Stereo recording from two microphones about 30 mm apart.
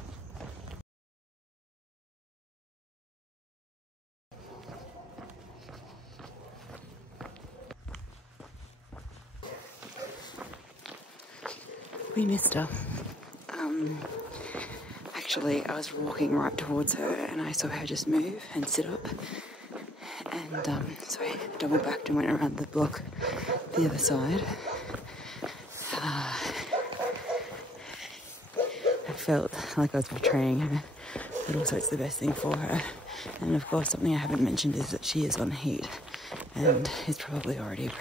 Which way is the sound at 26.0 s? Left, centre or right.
Centre.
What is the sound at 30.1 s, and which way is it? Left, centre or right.
Speech, centre.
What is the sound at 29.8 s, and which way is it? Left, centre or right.
Speech, right.